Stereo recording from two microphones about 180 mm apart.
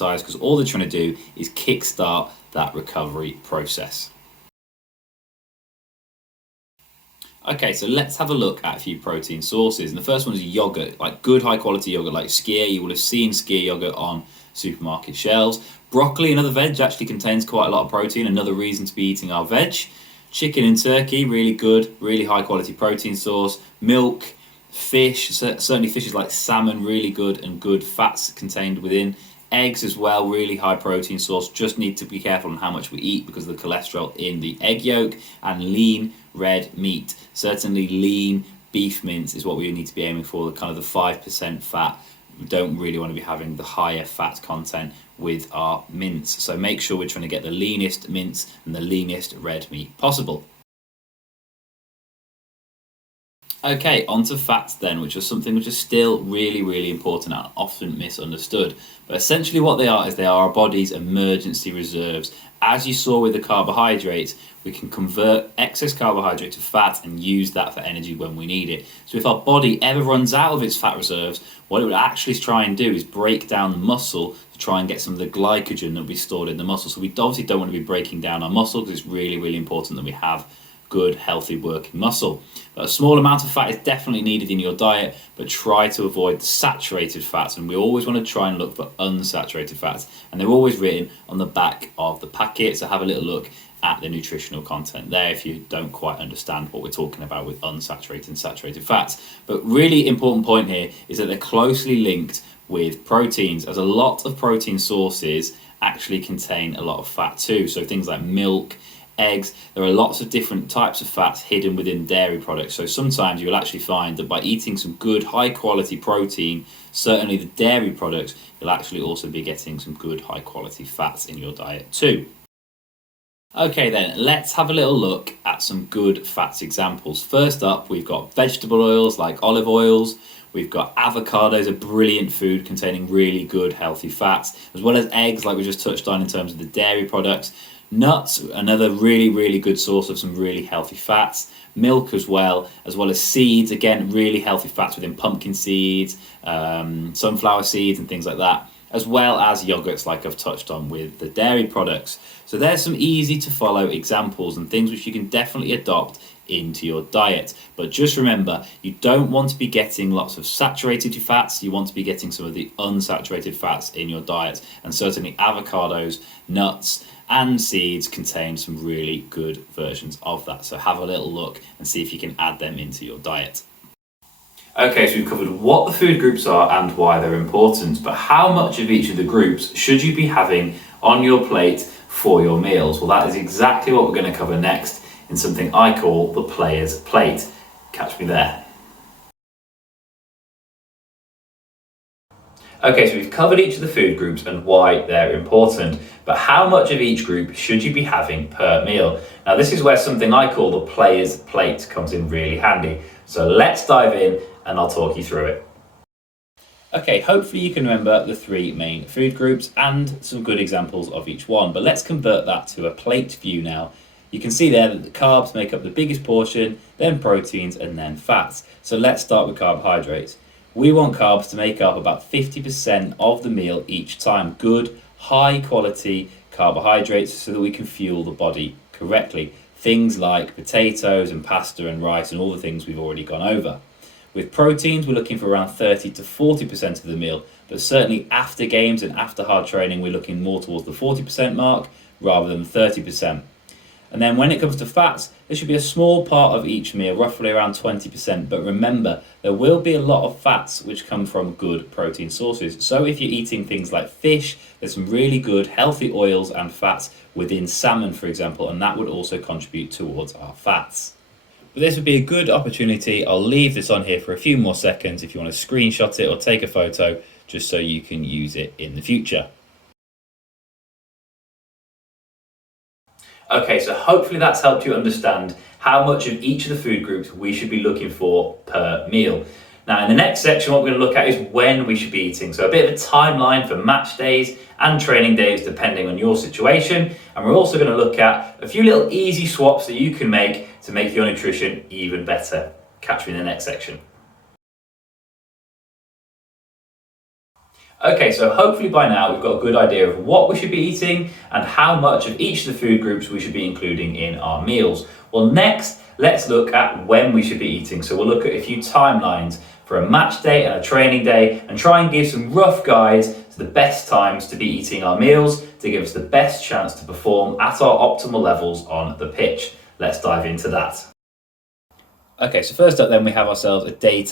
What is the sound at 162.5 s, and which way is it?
Speech, centre (ahead or behind).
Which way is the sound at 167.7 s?
35° left (ahead or behind).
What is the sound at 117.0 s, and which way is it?
Speech, 30° left (ahead or behind).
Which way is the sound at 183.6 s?
5° right (ahead or behind).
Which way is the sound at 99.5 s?
30° left (ahead or behind).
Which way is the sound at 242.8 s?
35° left (ahead or behind).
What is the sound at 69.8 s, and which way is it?
Speech, 30° left (ahead or behind).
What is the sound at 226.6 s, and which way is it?
Speech, 35° left (ahead or behind).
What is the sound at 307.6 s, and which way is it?
Speech, 5° left (ahead or behind).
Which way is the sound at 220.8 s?
35° left (ahead or behind).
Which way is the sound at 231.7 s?
35° left (ahead or behind).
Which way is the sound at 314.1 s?
5° left (ahead or behind).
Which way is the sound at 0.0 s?
30° left (ahead or behind).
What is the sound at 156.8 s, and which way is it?
Speech, 35° left (ahead or behind).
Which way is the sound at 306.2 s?
5° left (ahead or behind).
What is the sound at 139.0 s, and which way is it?
Speech, 35° left (ahead or behind).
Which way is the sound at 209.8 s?
40° left (ahead or behind).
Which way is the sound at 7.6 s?
35° left (ahead or behind).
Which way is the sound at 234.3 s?
35° left (ahead or behind).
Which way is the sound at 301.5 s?
5° left (ahead or behind).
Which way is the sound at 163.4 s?
35° left (ahead or behind).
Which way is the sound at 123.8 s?
30° left (ahead or behind).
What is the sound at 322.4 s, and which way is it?
Speech, 25° left (ahead or behind).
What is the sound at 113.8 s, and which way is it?
Speech, 35° left (ahead or behind).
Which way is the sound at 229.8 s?
35° left (ahead or behind).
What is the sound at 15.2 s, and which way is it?
Speech, 35° left (ahead or behind).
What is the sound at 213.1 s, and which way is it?
Speech, 35° left (ahead or behind).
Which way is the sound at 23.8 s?
30° left (ahead or behind).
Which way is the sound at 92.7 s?
35° left (ahead or behind).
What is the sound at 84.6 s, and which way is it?
Speech, 35° left (ahead or behind).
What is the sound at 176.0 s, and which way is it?
Speech, 5° right (ahead or behind).